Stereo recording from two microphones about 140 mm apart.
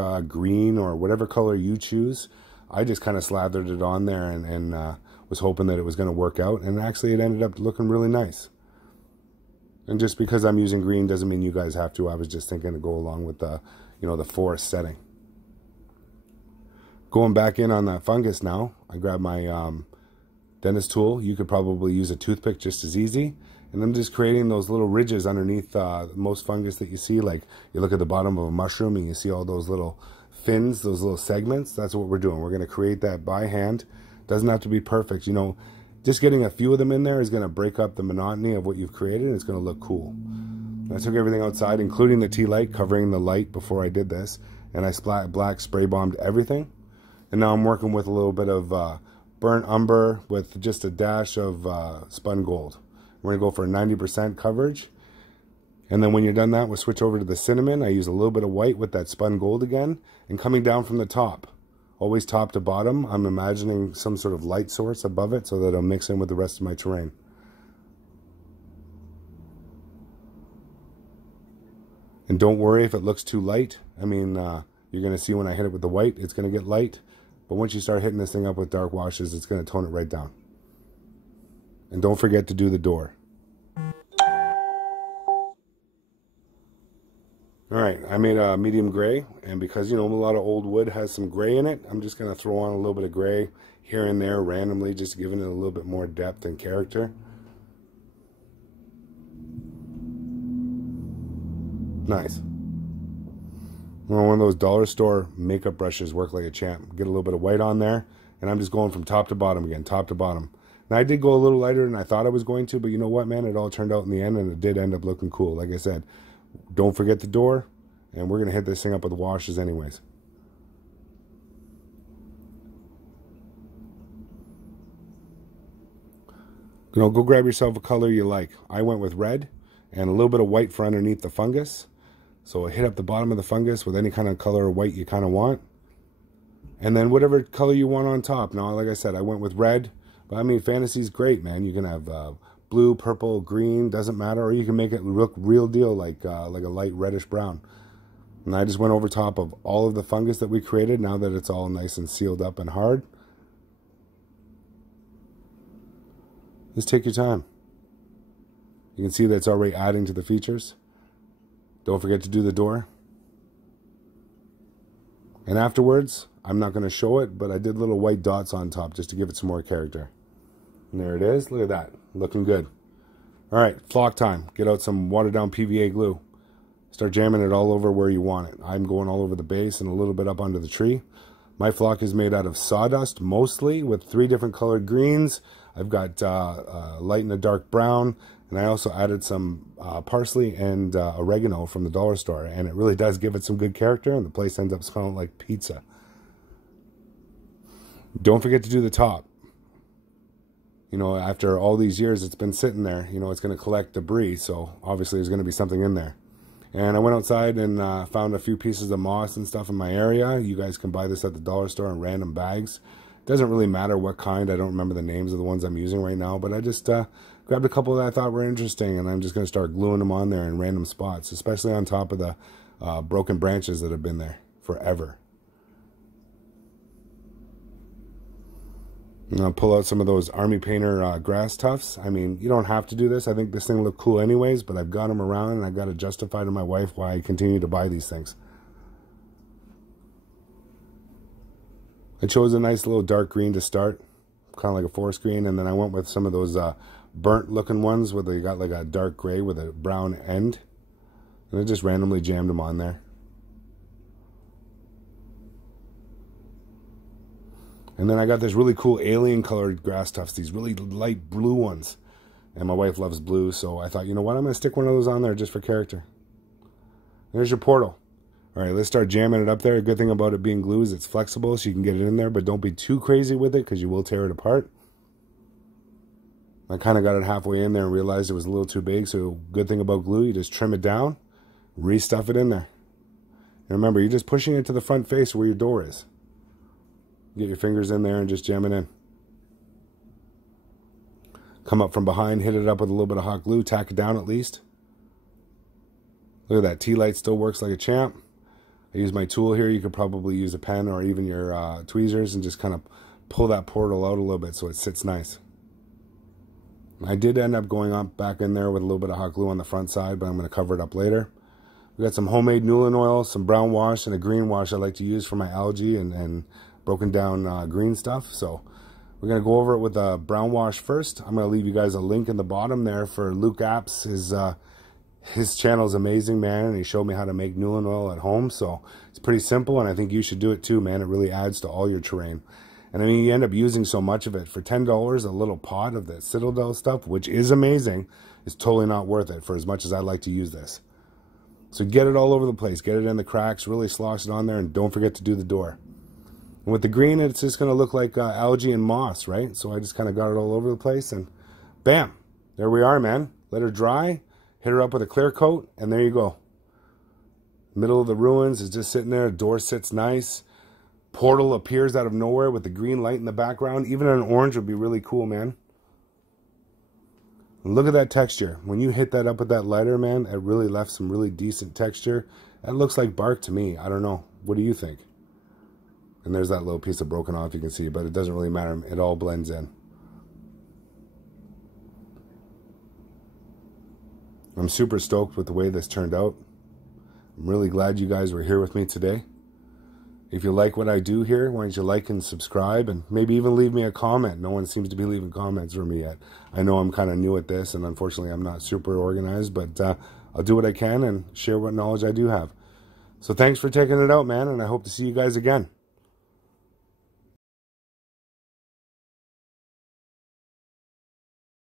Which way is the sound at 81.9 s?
35° right (ahead or behind).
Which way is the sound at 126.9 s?
55° right (ahead or behind).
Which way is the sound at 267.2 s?
40° right (ahead or behind).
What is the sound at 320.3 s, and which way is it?
Speech, 35° right (ahead or behind).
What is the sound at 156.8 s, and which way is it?
Speech, 35° right (ahead or behind).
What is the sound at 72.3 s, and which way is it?
Speech, 35° right (ahead or behind).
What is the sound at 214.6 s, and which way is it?
Speech, 30° right (ahead or behind).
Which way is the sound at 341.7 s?
40° right (ahead or behind).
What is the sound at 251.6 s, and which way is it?
Speech, 40° right (ahead or behind).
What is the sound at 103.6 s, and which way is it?
Speech, 30° right (ahead or behind).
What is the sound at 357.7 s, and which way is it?
Speech, 35° right (ahead or behind).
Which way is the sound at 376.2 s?
35° right (ahead or behind).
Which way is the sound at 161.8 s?
35° right (ahead or behind).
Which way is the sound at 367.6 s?
30° right (ahead or behind).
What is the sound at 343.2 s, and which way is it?
Speech, 40° right (ahead or behind).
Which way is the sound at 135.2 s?
40° right (ahead or behind).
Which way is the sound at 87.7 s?
40° right (ahead or behind).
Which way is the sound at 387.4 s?
40° right (ahead or behind).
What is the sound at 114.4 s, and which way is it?
Speech, 45° right (ahead or behind).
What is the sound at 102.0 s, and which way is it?
Speech, 35° right (ahead or behind).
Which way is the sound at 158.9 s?
35° right (ahead or behind).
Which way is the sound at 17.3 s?
45° right (ahead or behind).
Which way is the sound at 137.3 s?
45° right (ahead or behind).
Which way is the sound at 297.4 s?
40° right (ahead or behind).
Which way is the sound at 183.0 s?
30° right (ahead or behind).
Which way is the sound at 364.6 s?
25° right (ahead or behind).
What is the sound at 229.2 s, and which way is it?
Speech, 45° right (ahead or behind).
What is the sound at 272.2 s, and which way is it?
Speech, 40° right (ahead or behind).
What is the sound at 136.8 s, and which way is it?
Speech, 45° right (ahead or behind).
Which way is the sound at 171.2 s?
30° right (ahead or behind).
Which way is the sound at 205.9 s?
40° right (ahead or behind).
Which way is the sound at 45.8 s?
30° right (ahead or behind).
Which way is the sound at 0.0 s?
40° right (ahead or behind).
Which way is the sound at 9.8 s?
35° right (ahead or behind).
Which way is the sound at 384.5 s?
35° right (ahead or behind).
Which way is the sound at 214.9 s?
40° right (ahead or behind).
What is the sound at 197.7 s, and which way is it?
Speech, 40° right (ahead or behind).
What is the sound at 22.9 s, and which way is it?
Speech, 40° right (ahead or behind).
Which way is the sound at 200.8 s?
40° right (ahead or behind).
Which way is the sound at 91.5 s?
45° right (ahead or behind).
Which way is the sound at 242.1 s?
35° right (ahead or behind).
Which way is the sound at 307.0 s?
40° right (ahead or behind).